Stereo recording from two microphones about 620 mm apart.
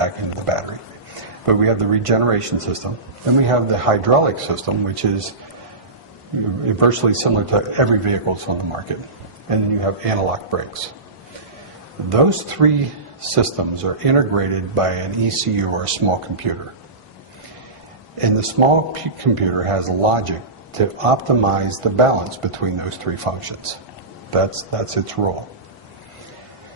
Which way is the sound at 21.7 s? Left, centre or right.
Right.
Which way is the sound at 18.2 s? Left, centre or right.
Right.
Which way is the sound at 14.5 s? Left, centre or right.
Right.